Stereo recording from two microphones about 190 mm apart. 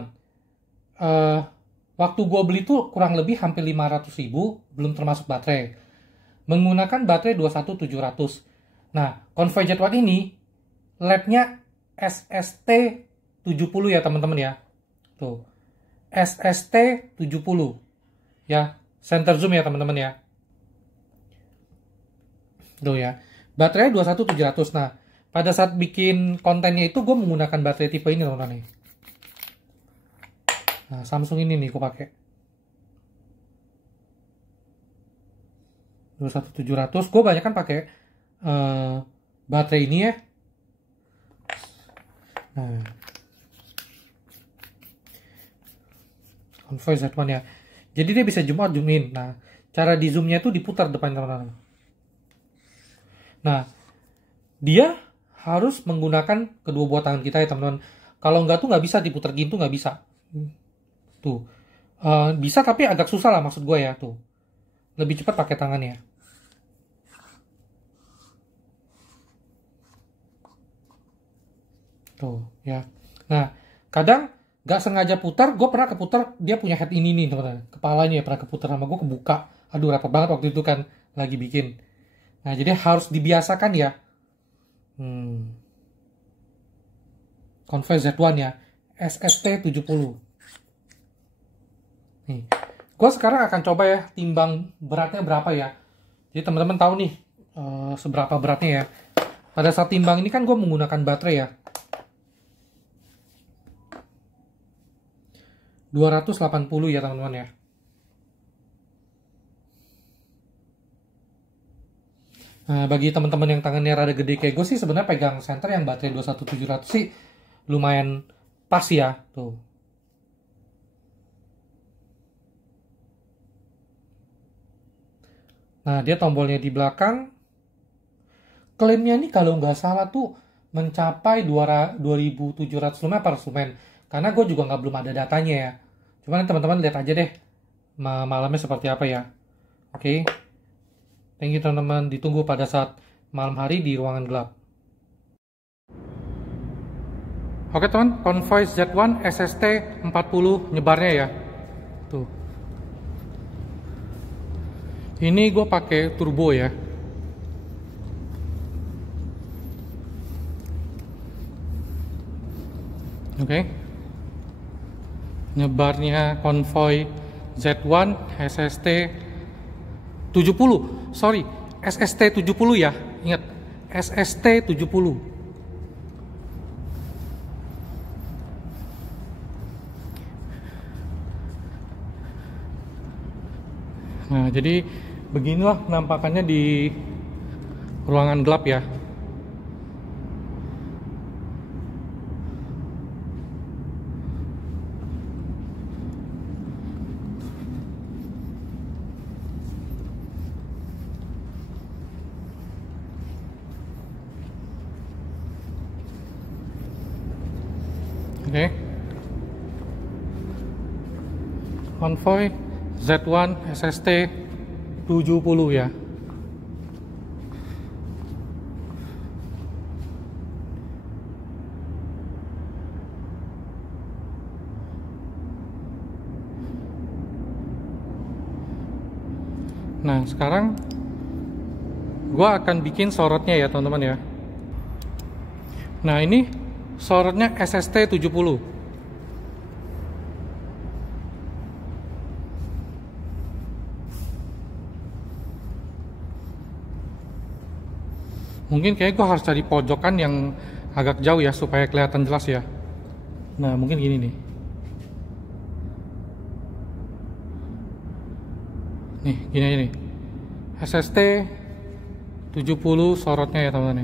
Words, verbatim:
uh, waktu gue beli tuh kurang lebih hampir lima ratus ribu, belum termasuk baterai. Menggunakan baterai dua puluh satu tujuh ratus. Nah, Convergent Watt ini L E D-nya S S T tujuh puluh ya teman-teman ya. Tuh. S S T tujuh puluh. Ya, center zoom ya teman-teman ya. Tuh ya. Baterai dua puluh satu tujuh ratus. Nah, pada saat bikin kontennya itu gue menggunakan baterai tipe ini teman-teman nih. Nah, Samsung ini nih gue pakai. dua puluh satu tujuh ratus. Gue banyak kan pakai uh, baterai ini ya. Nah. Convoy Z satu ya. Jadi dia bisa zoom out, zoom in. Nah, cara di zoomnya itu diputar depan teman-teman. Nah, dia harus menggunakan kedua buah tangan kita ya teman-teman. Kalau nggak tuh nggak bisa diputar gitu, nggak bisa. Tuh, uh, bisa tapi agak susah lah maksud gue ya tuh. Lebih cepat pakai tangannya. Tuh ya. Nah, kadang nggak sengaja putar, gue pernah keputar, dia punya head ini nih teman-teman. Kepalanya ya pernah keputar sama gue, kebuka. Aduh repot banget waktu itu kan lagi bikin. Nah, jadi harus dibiasakan ya. Hmm. Convoy Z satu ya. S S T tujuh puluh. Nih. Gue sekarang akan coba ya timbang beratnya berapa ya. Jadi teman-teman tahu nih uh, seberapa beratnya ya. Pada saat timbang ini kan gue menggunakan baterai ya. dua ratus delapan puluh ya teman-teman ya. Nah, bagi teman-teman yang tangannya rada gede kayak gue sih sebenarnya pegang center yang baterai dua puluh satu tujuh ratus sih lumayan pas ya tuh. Nah, dia tombolnya di belakang. Klaimnya nih kalau nggak salah tuh mencapai dua ribu tujuh ratus lumen per lumen. Karena gue juga nggak belum ada datanya ya. Cuman teman-teman lihat aja deh malamnya seperti apa ya. Oke. Okay. Thank you teman-teman. Ditunggu pada saat malam hari di ruangan gelap. Oke okay, teman, Convoy Z satu S S T empat puluh nyebarnya ya. Tuh. Ini gue pakai turbo ya. Oke. Okay. Nyebarnya Convoy Z satu S S T tujuh puluh. Sorry, S S T tujuh puluh ya. Ingat, S S T tujuh puluh. Nah, jadi beginilah penampakannya di ruangan gelap ya. Oke. Okay. Convoy Z satu S S T tujuh puluh ya. Nah, sekarang gua akan bikin sorotnya ya, teman-teman ya. Nah, ini sorotnya S S T tujuh puluh. Mungkin kayak gue harus cari pojokan yang agak jauh ya supaya kelihatan jelas ya. Nah, mungkin gini nih. Nih, gini aja nih. S S T tujuh puluh sorotnya ya teman-teman.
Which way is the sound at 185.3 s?
10° left (ahead or behind).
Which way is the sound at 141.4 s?
5° right (ahead or behind).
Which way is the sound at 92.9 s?
15° right (ahead or behind).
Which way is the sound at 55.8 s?
10° right (ahead or behind).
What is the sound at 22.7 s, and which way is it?
Speech, 15° right (ahead or behind).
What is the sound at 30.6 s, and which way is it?
Speech, 15° right (ahead or behind).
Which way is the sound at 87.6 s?
30° right (ahead or behind).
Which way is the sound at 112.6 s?
20° right (ahead or behind).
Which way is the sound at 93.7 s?
15° left (ahead or behind).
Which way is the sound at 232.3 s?
Centre (ahead or behind).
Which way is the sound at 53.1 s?
10° right (ahead or behind).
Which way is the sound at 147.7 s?
5° left (ahead or behind).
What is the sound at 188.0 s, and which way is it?
A man's voice, centre (ahead or behind).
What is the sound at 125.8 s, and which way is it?
Speech, 15° right (ahead or behind).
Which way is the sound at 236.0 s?
Centre (ahead or behind).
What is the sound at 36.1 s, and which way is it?
Speech, 10° right (ahead or behind).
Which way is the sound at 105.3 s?
25° right (ahead or behind).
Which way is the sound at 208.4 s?
Centre (ahead or behind).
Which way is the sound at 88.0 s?
25° right (ahead or behind).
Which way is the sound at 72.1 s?
15° right (ahead or behind).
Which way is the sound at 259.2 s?
Centre (ahead or behind).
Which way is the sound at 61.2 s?
10° right (ahead or behind).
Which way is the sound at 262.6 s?
Centre (ahead or behind).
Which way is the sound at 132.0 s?
15° right (ahead or behind).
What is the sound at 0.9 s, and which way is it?
Speech, 15° right (ahead or behind).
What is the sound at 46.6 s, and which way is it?
Speech, 15° right (ahead or behind).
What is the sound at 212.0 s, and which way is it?
A man's voice, 10° left (ahead or behind).